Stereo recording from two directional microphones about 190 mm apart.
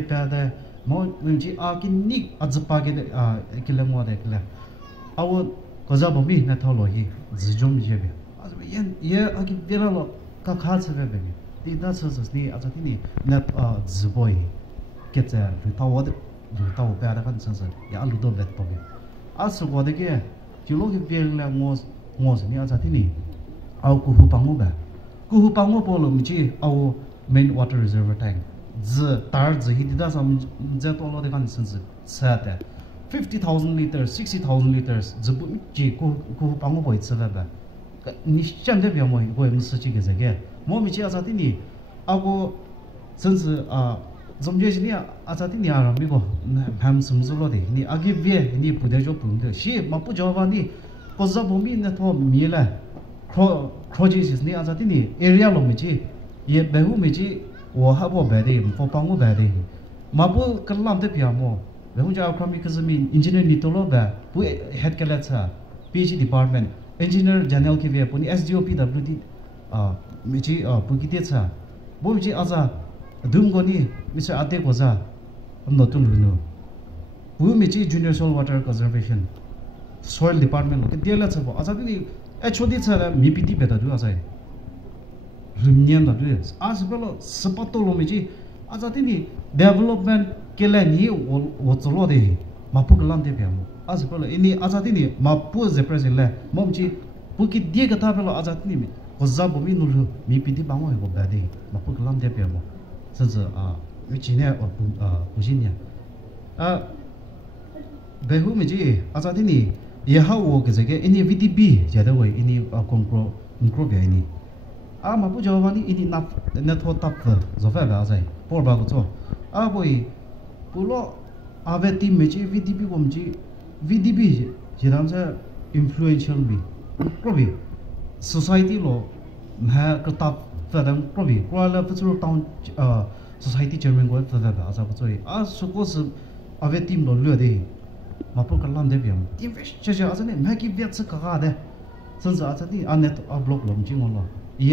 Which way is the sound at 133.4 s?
15° left (ahead or behind).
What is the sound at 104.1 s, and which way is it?
A man's voice, 15° left (ahead or behind).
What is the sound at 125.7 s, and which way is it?
Speech, 20° left (ahead or behind).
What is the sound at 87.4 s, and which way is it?
A man's voice, 20° left (ahead or behind).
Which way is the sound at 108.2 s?
15° left (ahead or behind).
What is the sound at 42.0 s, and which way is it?
A man's voice, 15° left (ahead or behind).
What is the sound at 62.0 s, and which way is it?
A man's voice, 20° left (ahead or behind).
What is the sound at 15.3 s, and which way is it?
A man's voice, 20° left (ahead or behind).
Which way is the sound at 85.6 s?
20° left (ahead or behind).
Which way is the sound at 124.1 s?
15° left (ahead or behind).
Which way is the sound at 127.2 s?
15° left (ahead or behind).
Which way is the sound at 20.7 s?
20° left (ahead or behind).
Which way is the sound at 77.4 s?
15° left (ahead or behind).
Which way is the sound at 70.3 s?
15° left (ahead or behind).